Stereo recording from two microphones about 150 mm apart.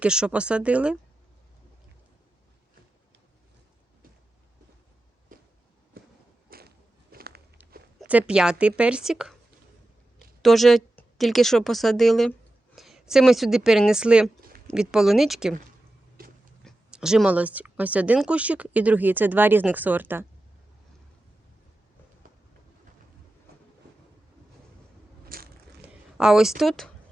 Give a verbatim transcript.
тільки що посадили. Це п'ятий персик. Теж тільки що посадили. Це ми сюди перенесли від полунички. Жимолость. Ось один кущик і другий. Це два різних сорта. А ось тут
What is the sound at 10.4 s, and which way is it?
Speech, centre (ahead or behind).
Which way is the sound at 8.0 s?
5° right (ahead or behind).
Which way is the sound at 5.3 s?
65° right (ahead or behind).